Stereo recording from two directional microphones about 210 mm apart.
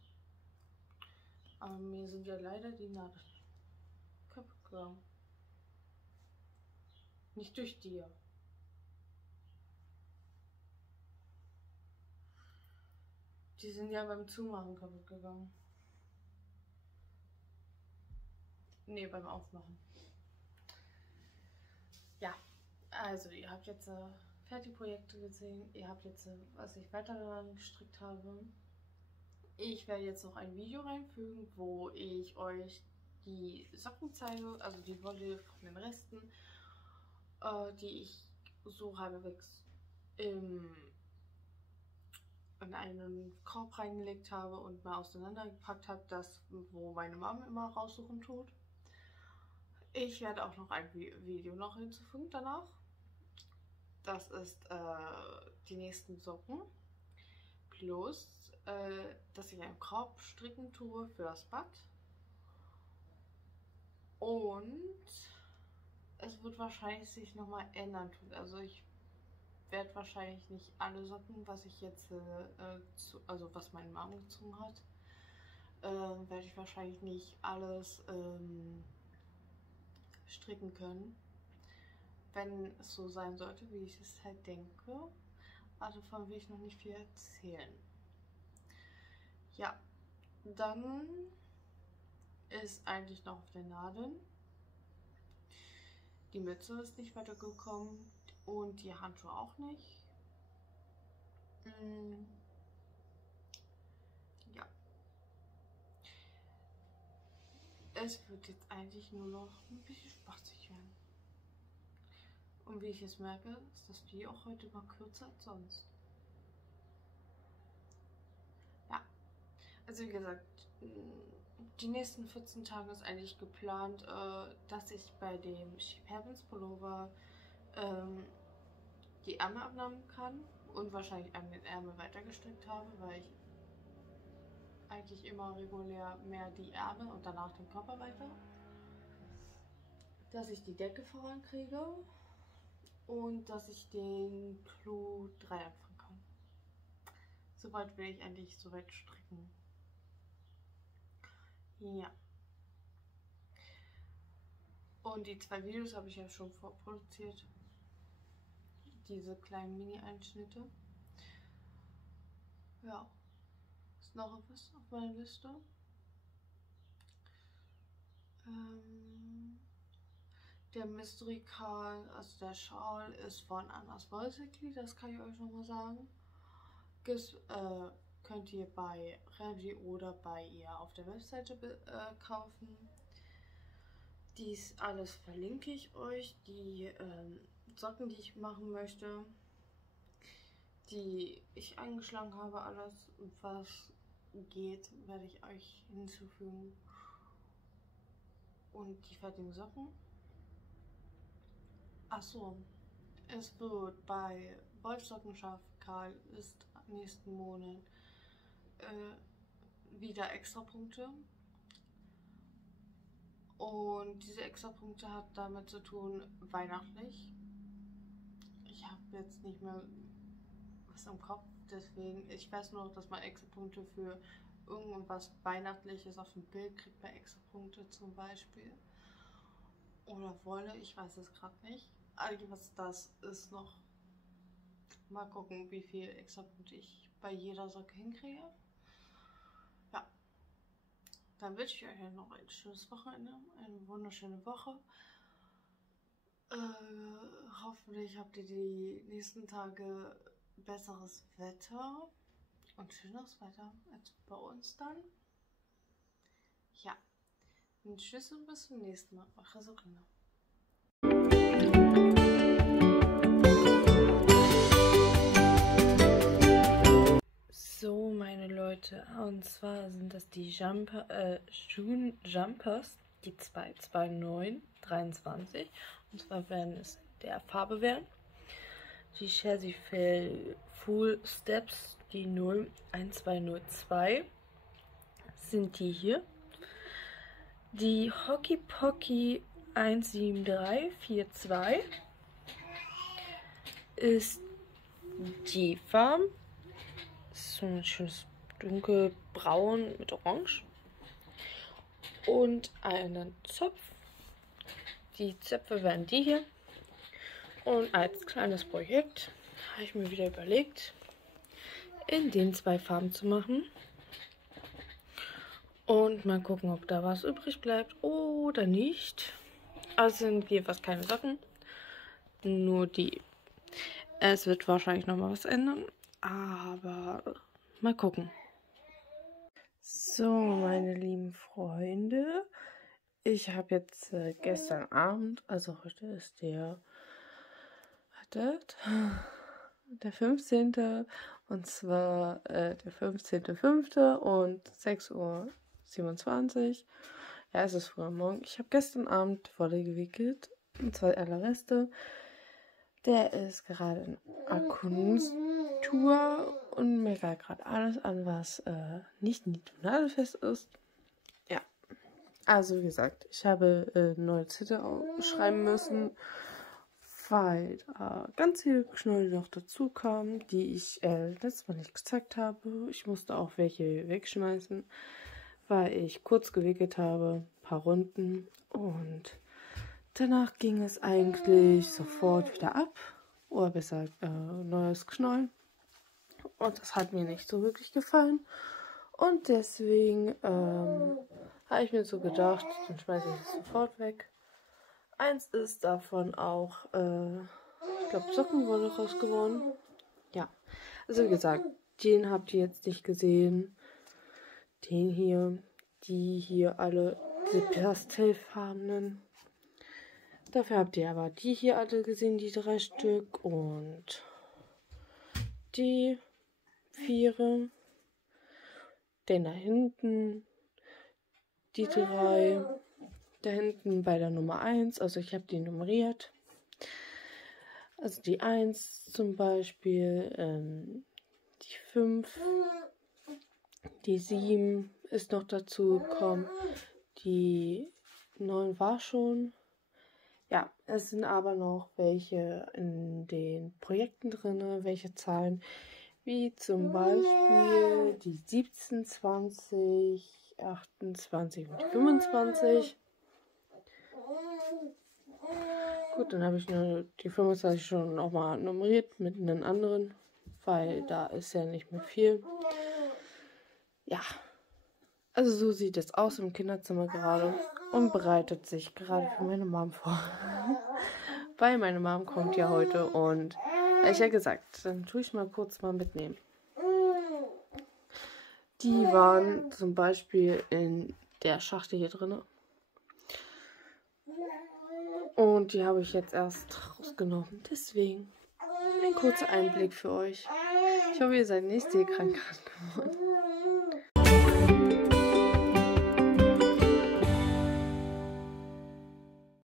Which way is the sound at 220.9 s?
Centre (ahead or behind).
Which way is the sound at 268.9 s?
5° right (ahead or behind).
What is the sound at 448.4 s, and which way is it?
Speech, 5° left (ahead or behind).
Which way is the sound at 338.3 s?
Centre (ahead or behind).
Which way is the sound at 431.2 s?
5° left (ahead or behind).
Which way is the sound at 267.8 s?
5° right (ahead or behind).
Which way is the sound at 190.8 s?
Centre (ahead or behind).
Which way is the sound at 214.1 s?
5° right (ahead or behind).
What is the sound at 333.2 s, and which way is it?
A woman's voice, 10° left (ahead or behind).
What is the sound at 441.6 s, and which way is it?
Speech, 65° left (ahead or behind).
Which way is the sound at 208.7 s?
5° right (ahead or behind).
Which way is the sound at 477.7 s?
15° right (ahead or behind).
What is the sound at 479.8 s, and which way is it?
Speech, 15° right (ahead or behind).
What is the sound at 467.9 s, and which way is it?
Speech, 5° right (ahead or behind).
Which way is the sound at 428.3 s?
5° left (ahead or behind).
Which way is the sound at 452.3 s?
Centre (ahead or behind).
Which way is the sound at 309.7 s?
5° right (ahead or behind).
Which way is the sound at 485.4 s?
15° right (ahead or behind).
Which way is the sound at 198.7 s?
5° right (ahead or behind).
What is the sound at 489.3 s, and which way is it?
Speech, centre (ahead or behind).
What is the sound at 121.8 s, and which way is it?
A woman's voice, 5° right (ahead or behind).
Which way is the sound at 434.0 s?
5° left (ahead or behind).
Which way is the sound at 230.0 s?
5° right (ahead or behind).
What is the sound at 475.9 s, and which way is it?
Speech, 15° right (ahead or behind).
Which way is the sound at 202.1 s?
5° right (ahead or behind).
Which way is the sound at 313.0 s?
25° left (ahead or behind).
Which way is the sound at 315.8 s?
5° right (ahead or behind).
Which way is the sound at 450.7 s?
5° left (ahead or behind).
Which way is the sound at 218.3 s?
5° right (ahead or behind).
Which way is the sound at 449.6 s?
25° left (ahead or behind).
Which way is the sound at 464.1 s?
5° left (ahead or behind).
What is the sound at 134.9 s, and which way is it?
A woman's voice, centre (ahead or behind).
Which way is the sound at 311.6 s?
Centre (ahead or behind).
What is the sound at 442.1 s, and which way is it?
Speech, 15° left (ahead or behind).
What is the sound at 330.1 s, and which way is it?
Speech, 5° left (ahead or behind).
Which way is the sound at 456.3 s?
5° left (ahead or behind).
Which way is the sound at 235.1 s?
5° right (ahead or behind).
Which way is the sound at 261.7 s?
Centre (ahead or behind).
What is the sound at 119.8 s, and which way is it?
Speech, 5° right (ahead or behind).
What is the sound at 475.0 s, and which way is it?
Speech, 10° right (ahead or behind).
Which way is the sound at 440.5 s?
10° left (ahead or behind).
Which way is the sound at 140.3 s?
10° right (ahead or behind).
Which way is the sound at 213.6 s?
Centre (ahead or behind).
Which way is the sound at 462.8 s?
Centre (ahead or behind).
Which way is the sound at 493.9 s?
5° left (ahead or behind).